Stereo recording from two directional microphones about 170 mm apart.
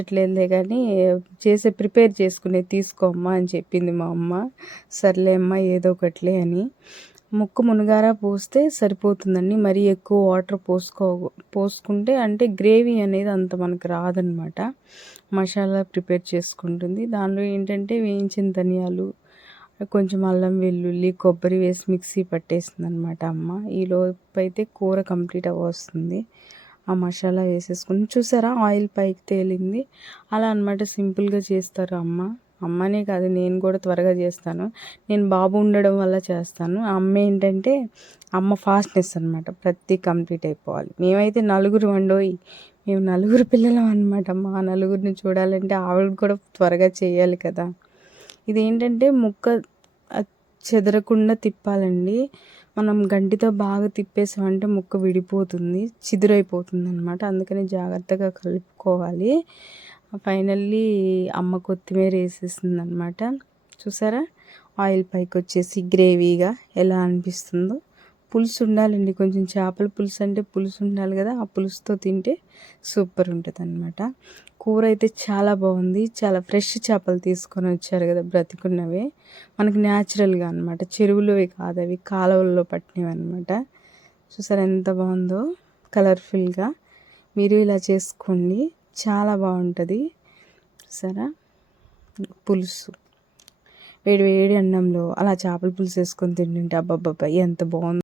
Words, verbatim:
అట్లేదులే కానీ చేసే ప్రిపేర్ చేసుకునే తీసుకోమ్మా అని చెప్పింది మా అమ్మ. సర్లే అమ్మ ఏదో ఒకట్లే అని. ముక్కు మునగారా పోస్తే సరిపోతుందండి, మరీ ఎక్కువ వాటర్ పోసుకో పోసుకుంటే అంటే గ్రేవీ అనేది అంత మనకు రాదనమాట. మసాలా ప్రిపేర్ చేసుకుంటుంది. దానిలో ఏంటంటే వేయించిన ధనియాలు, కొంచెం అల్లం వెల్లుల్లి కొబ్బరి వేసి మిక్సీ పట్టేసింది అనమాట అమ్మ. ఈలోపు అయితే కూర కంప్లీట్ అవ్వస్తుంది. ఆ మసాలా వేసేసుకుని చూసారా ఆయిల్ పైకి తేలింది. అలా అనమాట సింపుల్గా చేస్తారు అమ్మ. అమ్మనే కాదు నేను కూడా త్వరగా చేస్తాను. నేను బాబు ఉండడం వల్ల చేస్తాను. అమ్మ ఏంటంటే అమ్మ ఫాస్ట్నెస్ అనమాట, ప్రతి కంప్లీట్ అయిపోవాలి. మేమైతే నలుగురు వండోయి, మేము నలుగురు పిల్లలం అనమాట. మా నలుగురిని చూడాలంటే ఆవిడ కూడా త్వరగా చేయాలి కదా. ఇదేంటంటే ముక్క చెదరకుండా తిప్పాలండి. మనం గంటితో బాగా తిప్పేసామంటే ముక్క విడిపోతుంది, చిదురైపోతుంది అనమాట. అందుకని జాగ్రత్తగా కలుపుకోవాలి. ఫైనల్లీ అమ్మ కొత్తిమీర వేసేసింది అనమాట. చూసారా ఆయిల్ పైకి వచ్చేసి గ్రేవీగా ఎలా అనిపిస్తుందో. పులుసు ఉండాలండి కొంచెం, చేపల పులుసు అంటే పులుసు ఉండాలి కదా, ఆ పులుసుతో తింటే సూపర్ ఉంటుంది అనమాట. కూర అయితే చాలా బాగుంది. చాలా ఫ్రెష్ చేపలు తీసుకొని వచ్చారు కదా, బ్రతికున్నవే మనకి న్యాచురల్గా అనమాట, చెరువులోవి కాదు అవి కాలువల్లో పట్టినవి అనమాట. చూసారా ఎంత బాగుందో కలర్ఫుల్గా. మీరు ఇలా చేసుకోండి, చాలా బాగుంటుంది. సరే పులుసు వేడి వేడి అన్నంలో అలా చేపల పులుసు వేసుకొని తింటుంటే అబ్బబ్బబ్బా ఎంత బాగుంది.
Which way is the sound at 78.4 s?
15° right (ahead or behind).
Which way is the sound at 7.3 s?
Centre (ahead or behind).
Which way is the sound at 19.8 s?
10° right (ahead or behind).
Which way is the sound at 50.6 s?
20° right (ahead or behind).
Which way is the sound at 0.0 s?
15° right (ahead or behind).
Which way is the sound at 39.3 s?
20° right (ahead or behind).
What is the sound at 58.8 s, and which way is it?
Speech, 10° right (ahead or behind).